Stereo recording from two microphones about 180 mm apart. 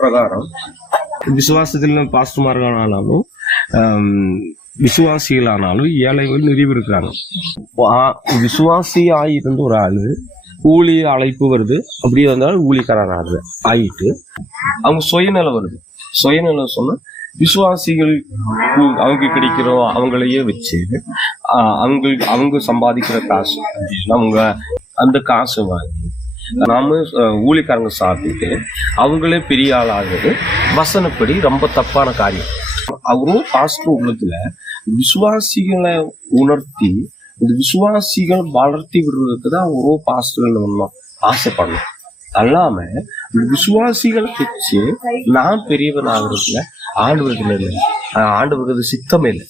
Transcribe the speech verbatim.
பிரகாரம் விசுவாசத்தில் பாஸ்டர்மார்களானாலும் விசுவாசிகளானாலும் ஏழைகள் நிறைவு இருக்கிறாங்க. விசுவாசி ஆகிருந்து ஒரு ஆளு ஊழிய அழைப்பு வருது, அப்படியே வந்தாலும் ஊழியக்காரன் ஆகுது ஆகிட்டு அவங்க சுயநலம் வருது. சுயநலம் சொன்னா விசுவாசிகள் அவங்க கிடைக்கிறோம் அவங்களையே வச்சு அவங்களுக்கு அவங்க சம்பாதிக்கிற காசு அவங்க அந்த காசை வாங்கி நாம ஊழியக்காரங்க சாப்பிட்டு அவங்களே பெரிய ஆள் ஆகுறது வசனப்படி ரொம்ப தப்பான காரியம். அவரும் பாஸ்டர் உள்ளத்துல விசுவாசிகளை உணர்த்தி இந்த விசுவாசிகள் வளர்த்தி விடுறதுக்கு தான் அவரோ பாஸ்டர்கள் ஒன்றும் ஆசைப்படணும். அல்லாம இந்த விசுவாசிகளை வச்சு நான் பெரியவன் ஆகுறதுல ஆண்டவர்கள் இல்லை, ஆண்டவர்கள் சித்தமே இல்லை.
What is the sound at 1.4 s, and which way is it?
A man's voice, 60° left (ahead or behind).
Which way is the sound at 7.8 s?
15° left (ahead or behind).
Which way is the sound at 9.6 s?
20° right (ahead or behind).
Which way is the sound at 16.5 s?
Centre (ahead or behind).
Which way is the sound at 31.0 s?
10° left (ahead or behind).